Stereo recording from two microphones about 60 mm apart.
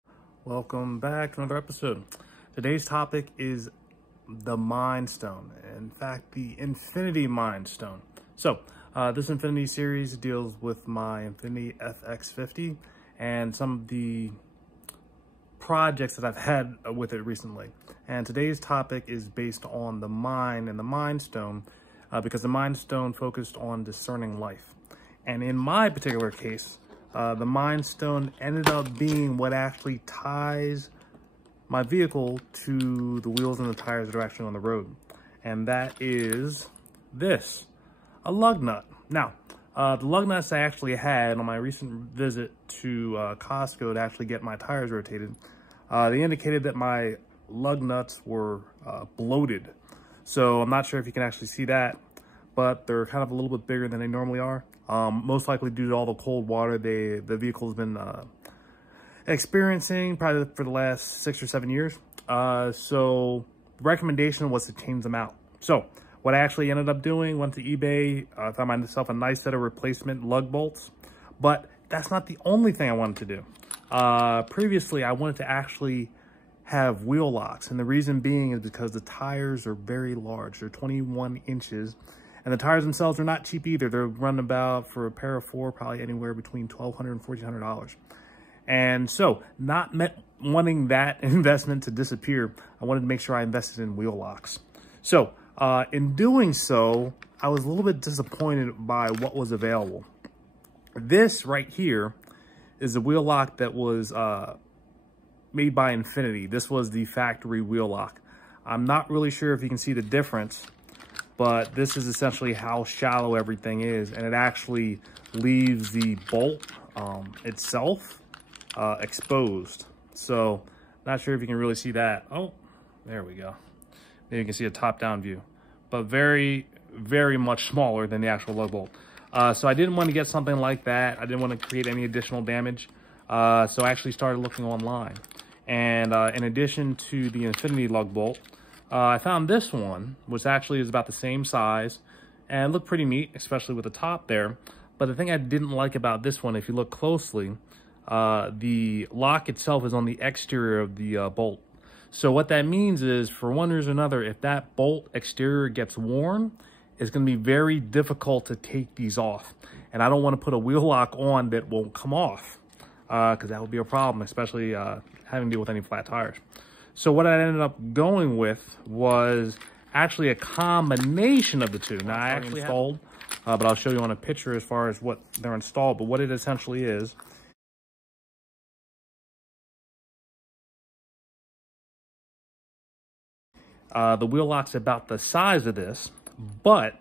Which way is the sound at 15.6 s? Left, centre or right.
Left.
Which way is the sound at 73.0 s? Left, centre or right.
Left.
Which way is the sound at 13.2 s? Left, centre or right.
Left.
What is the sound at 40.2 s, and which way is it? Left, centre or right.
Speech, left.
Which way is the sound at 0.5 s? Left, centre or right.
Left.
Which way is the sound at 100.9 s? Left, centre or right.
Left.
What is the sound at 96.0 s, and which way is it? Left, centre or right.
Speech, left.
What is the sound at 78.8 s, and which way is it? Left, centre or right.
A man's voice, left.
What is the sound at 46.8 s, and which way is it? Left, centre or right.
A man's voice, left.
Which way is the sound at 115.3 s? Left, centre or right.
Centre.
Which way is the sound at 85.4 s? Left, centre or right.
Left.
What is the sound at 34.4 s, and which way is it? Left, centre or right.
Speech, left.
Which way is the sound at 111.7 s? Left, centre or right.
Left.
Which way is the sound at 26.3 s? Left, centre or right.
Left.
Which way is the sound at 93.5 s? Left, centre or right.
Left.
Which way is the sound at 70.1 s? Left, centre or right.
Left.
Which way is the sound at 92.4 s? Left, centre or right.
Left.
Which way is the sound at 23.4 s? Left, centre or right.
Left.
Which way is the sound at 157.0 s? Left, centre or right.
Left.